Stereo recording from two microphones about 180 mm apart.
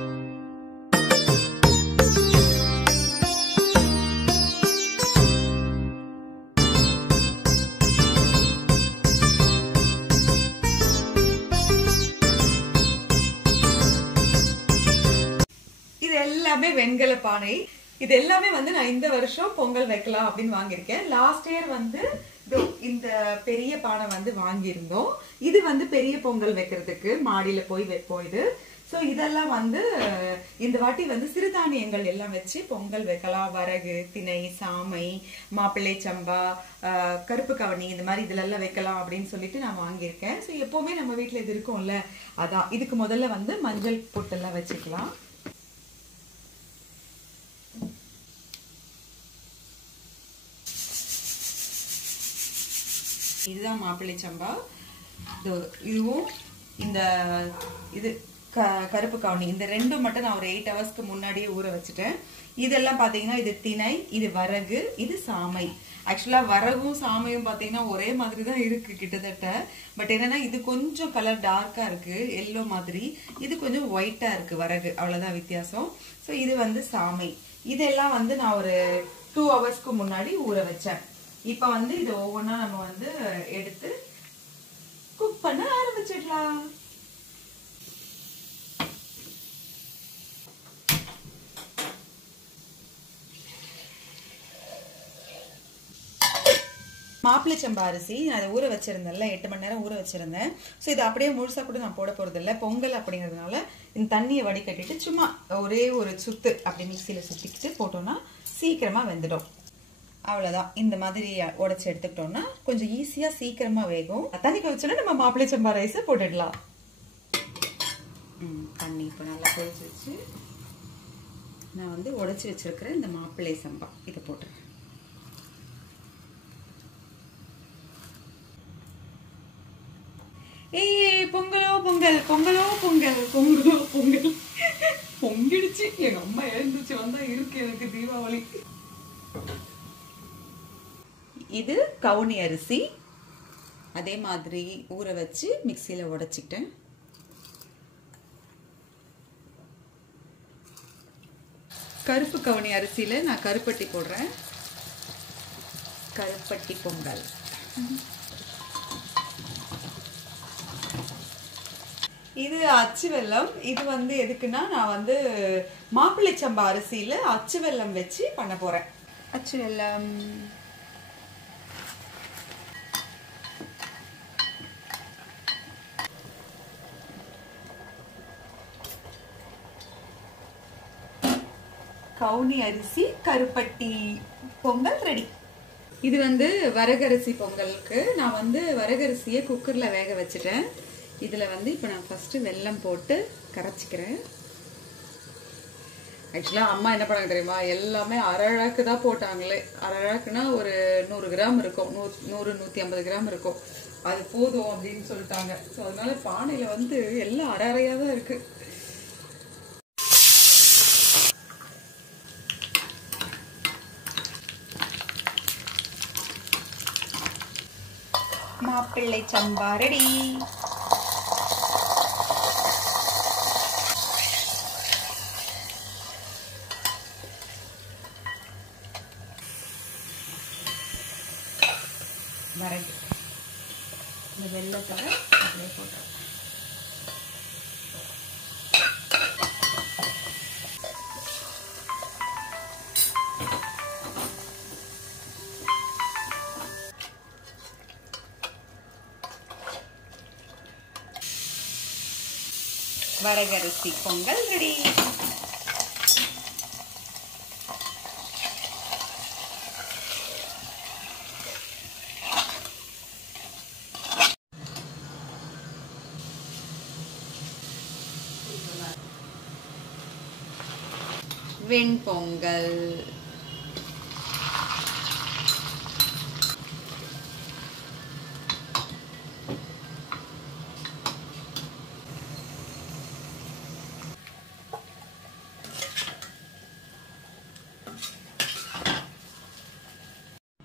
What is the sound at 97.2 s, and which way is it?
A woman's voice, 30° right (ahead or behind).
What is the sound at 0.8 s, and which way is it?
Music, centre (ahead or behind).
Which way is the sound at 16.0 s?
20° right (ahead or behind).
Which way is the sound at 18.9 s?
65° right (ahead or behind).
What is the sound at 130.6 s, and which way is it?
Speech, 50° left (ahead or behind).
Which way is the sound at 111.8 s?
45° right (ahead or behind).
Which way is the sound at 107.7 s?
40° right (ahead or behind).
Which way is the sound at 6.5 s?
Centre (ahead or behind).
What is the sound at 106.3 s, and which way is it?
Speech, 50° right (ahead or behind).